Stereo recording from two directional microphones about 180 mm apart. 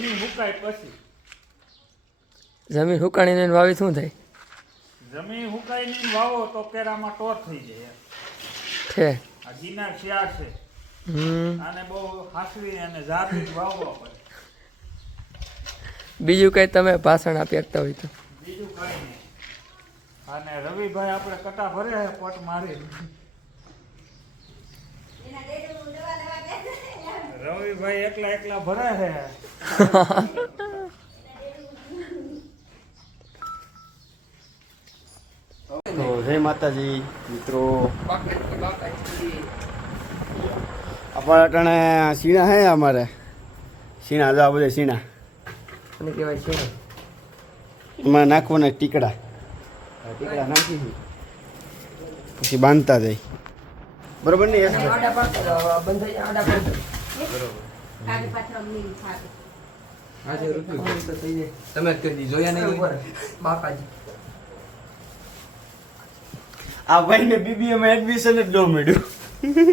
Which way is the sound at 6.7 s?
20° right (ahead or behind).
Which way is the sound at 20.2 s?
20° right (ahead or behind).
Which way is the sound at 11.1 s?
Centre (ahead or behind).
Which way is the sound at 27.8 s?
60° right (ahead or behind).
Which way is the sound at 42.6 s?
Centre (ahead or behind).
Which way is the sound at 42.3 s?
15° left (ahead or behind).